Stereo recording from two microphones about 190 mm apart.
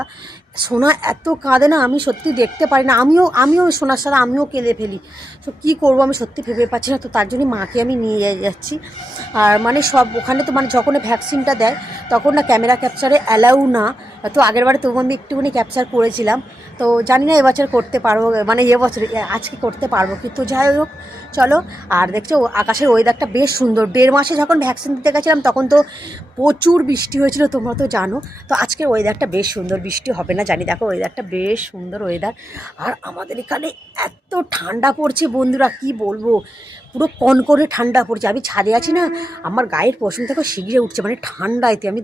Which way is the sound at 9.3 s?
15° right (ahead or behind).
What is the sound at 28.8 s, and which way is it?
Speech, 15° right (ahead or behind).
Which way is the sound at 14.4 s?
15° right (ahead or behind).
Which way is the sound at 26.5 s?
20° right (ahead or behind).